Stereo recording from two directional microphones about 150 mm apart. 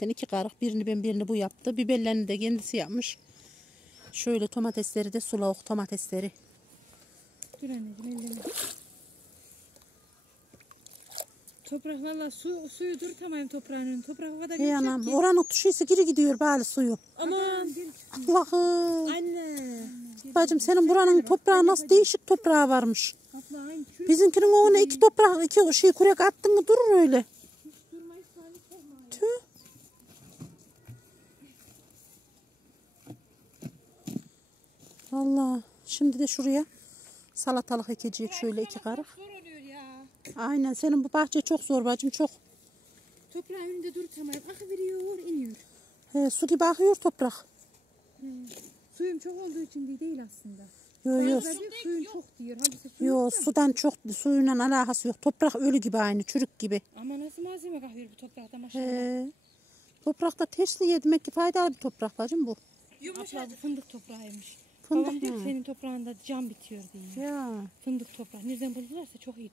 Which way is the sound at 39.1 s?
60° right (ahead or behind).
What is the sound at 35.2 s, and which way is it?
Speech, 10° right (ahead or behind).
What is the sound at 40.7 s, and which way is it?
Speech, 35° right (ahead or behind).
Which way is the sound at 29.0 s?
25° right (ahead or behind).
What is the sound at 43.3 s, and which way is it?
Speech, 60° right (ahead or behind).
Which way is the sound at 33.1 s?
25° right (ahead or behind).